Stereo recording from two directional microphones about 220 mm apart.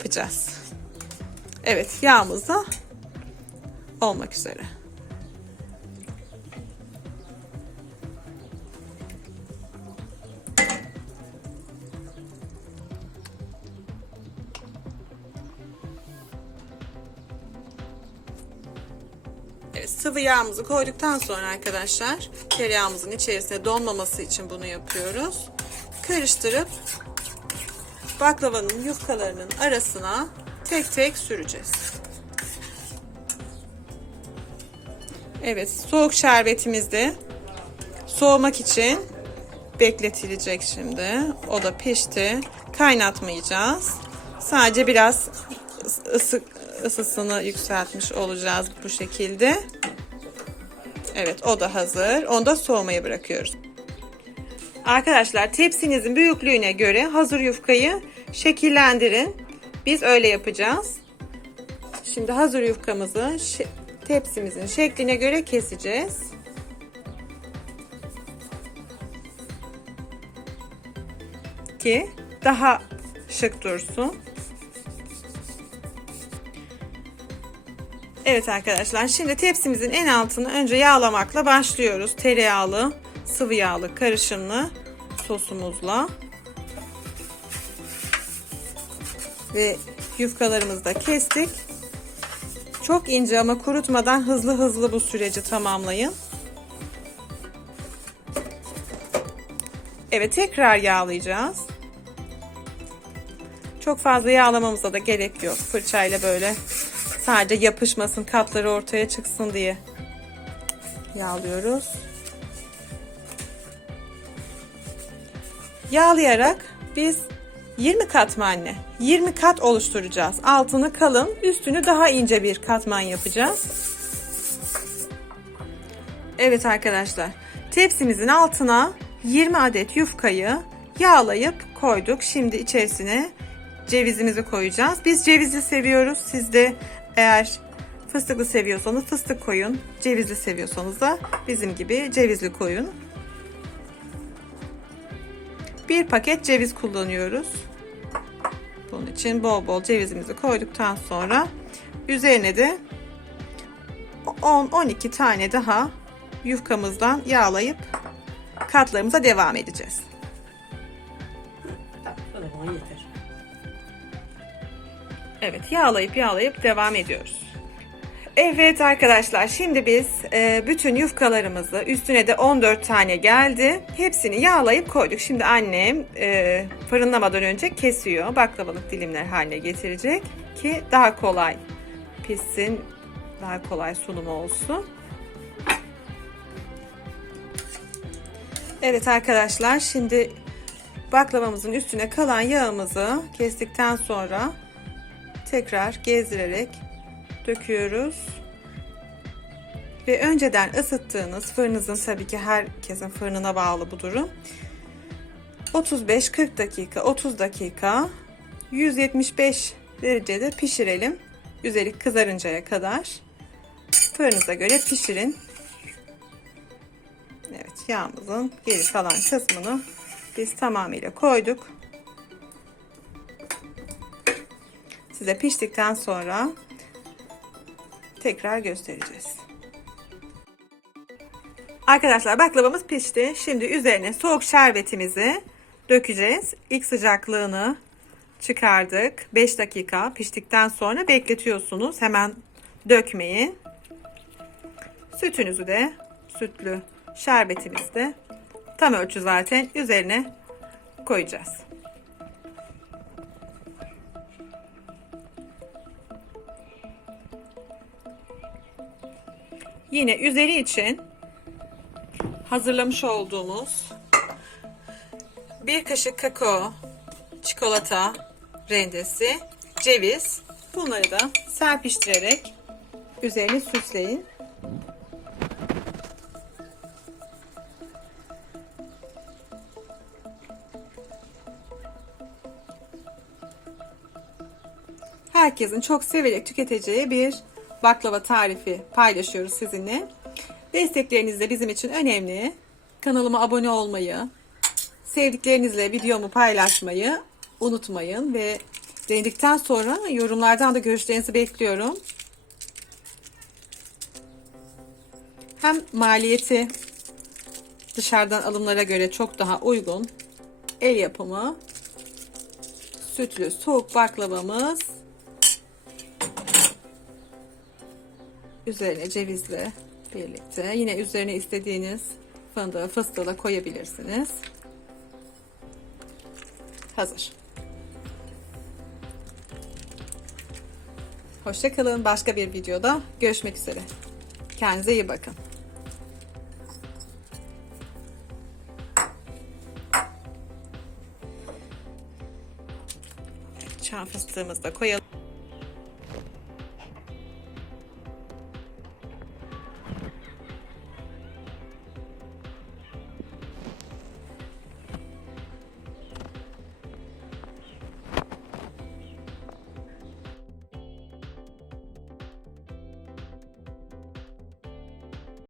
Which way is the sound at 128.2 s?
10° left (ahead or behind).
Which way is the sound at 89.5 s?
15° left (ahead or behind).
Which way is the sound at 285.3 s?
25° left (ahead or behind).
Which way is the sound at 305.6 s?
25° left (ahead or behind).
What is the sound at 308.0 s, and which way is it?
A woman's voice, 25° left (ahead or behind).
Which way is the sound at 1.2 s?
5° left (ahead or behind).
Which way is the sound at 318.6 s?
30° left (ahead or behind).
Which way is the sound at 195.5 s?
Centre (ahead or behind).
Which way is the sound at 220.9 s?
15° left (ahead or behind).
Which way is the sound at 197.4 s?
10° left (ahead or behind).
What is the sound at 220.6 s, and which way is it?
Speech, centre (ahead or behind).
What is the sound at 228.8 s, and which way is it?
A woman's voice, centre (ahead or behind).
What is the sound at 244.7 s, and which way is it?
Speech, 15° left (ahead or behind).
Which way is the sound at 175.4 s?
Centre (ahead or behind).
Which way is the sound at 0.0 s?
Centre (ahead or behind).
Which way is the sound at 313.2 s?
25° left (ahead or behind).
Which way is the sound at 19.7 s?
Centre (ahead or behind).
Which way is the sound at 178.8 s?
10° left (ahead or behind).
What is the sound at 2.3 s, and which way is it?
Speech, 10° left (ahead or behind).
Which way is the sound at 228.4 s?
15° left (ahead or behind).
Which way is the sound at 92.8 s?
10° left (ahead or behind).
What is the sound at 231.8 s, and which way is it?
Speech, 10° left (ahead or behind).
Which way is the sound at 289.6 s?
15° left (ahead or behind).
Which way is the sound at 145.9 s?
Centre (ahead or behind).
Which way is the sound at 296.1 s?
15° left (ahead or behind).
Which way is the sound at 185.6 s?
Centre (ahead or behind).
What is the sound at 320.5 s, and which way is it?
Speech, 25° left (ahead or behind).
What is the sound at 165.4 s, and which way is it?
A woman's voice, 10° left (ahead or behind).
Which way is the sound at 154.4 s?
10° left (ahead or behind).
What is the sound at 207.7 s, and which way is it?
Speech, 15° left (ahead or behind).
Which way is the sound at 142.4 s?
10° left (ahead or behind).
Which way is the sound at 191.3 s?
Centre (ahead or behind).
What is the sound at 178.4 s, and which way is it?
Speech, centre (ahead or behind).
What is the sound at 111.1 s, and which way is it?
Speech, 15° left (ahead or behind).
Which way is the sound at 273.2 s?
10° left (ahead or behind).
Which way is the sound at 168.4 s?
15° left (ahead or behind).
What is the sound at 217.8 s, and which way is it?
Speech, centre (ahead or behind).